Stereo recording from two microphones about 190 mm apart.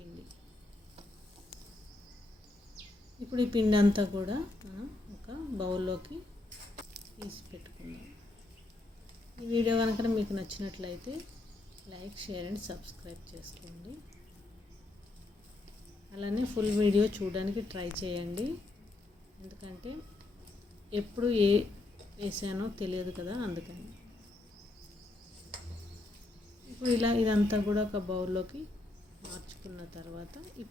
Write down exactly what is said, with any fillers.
ఇప్పుడు ఈ పిండి అంతా కూడా మనం ఒక బౌల్లోకి తీసి పెట్టుకుందాం. ఈ వీడియో కనుక మీకు నచ్చినట్లయితే లైక్, షేర్ అండ్ సబ్స్క్రైబ్ చేసుకోండి. అలానే ఫుల్ వీడియో చూడడానికి ట్రై చేయండి, ఎందుకంటే ఎప్పుడు ఏ వేసానో తెలియదు కదా, అందుకని. ఇప్పుడు ఇలా ఇదంతా కూడా ఒక బౌల్లోకి మార్చుకున్న తర్వాత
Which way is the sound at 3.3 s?
25° right (ahead or behind).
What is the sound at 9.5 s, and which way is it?
Speech, 25° right (ahead or behind).